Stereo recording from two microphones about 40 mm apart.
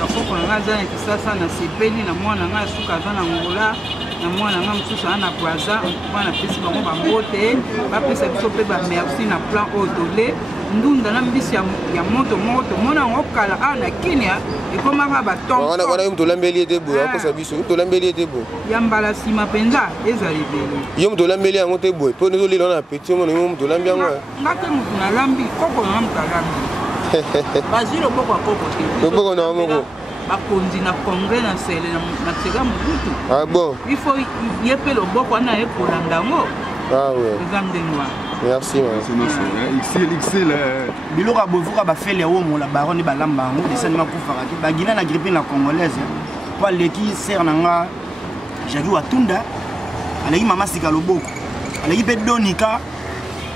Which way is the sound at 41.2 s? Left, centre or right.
Centre.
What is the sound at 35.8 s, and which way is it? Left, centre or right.
Speech, centre.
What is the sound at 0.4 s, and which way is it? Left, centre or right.
Speech, centre.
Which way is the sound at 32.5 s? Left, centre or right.
Centre.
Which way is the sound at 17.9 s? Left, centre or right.
Centre.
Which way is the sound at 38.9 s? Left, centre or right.
Left.